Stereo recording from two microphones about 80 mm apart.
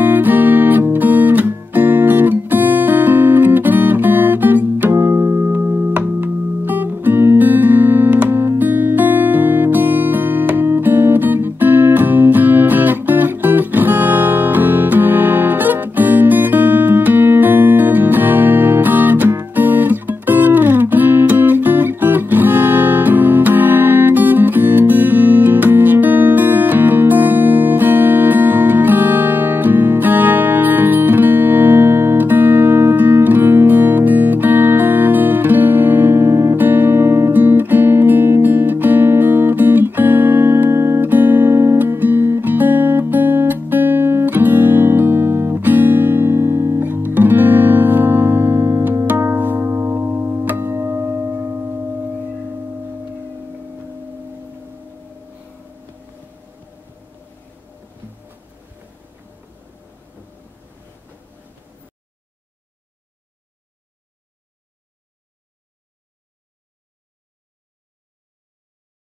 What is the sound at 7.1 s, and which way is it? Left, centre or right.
Music, right.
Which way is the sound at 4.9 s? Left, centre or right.
Right.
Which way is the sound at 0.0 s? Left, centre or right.
Right.